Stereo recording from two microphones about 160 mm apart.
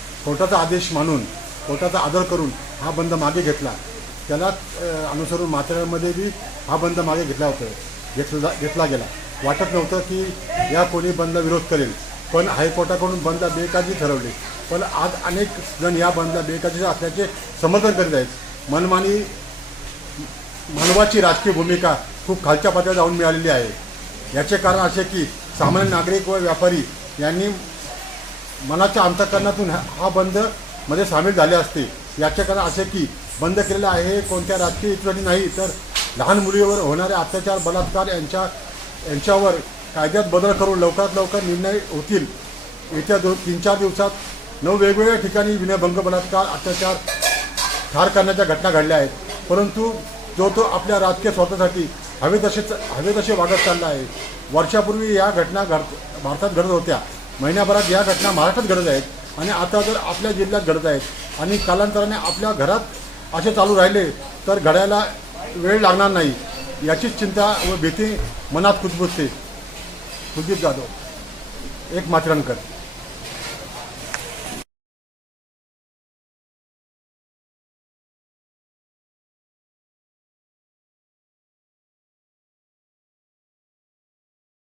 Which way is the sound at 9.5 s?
20° left (ahead or behind).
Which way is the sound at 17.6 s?
20° left (ahead or behind).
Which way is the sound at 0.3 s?
25° left (ahead or behind).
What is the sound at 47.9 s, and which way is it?
A man's voice, 15° left (ahead or behind).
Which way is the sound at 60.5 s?
10° left (ahead or behind).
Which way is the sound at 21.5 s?
20° left (ahead or behind).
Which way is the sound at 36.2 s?
20° left (ahead or behind).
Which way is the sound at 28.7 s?
20° left (ahead or behind).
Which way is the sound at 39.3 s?
15° left (ahead or behind).